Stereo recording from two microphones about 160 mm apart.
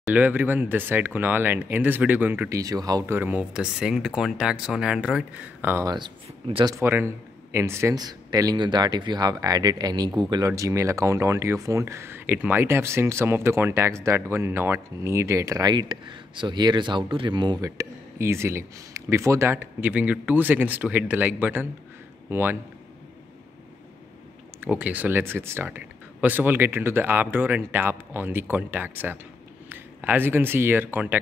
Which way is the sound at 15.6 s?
30° right (ahead or behind).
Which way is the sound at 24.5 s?
10° right (ahead or behind).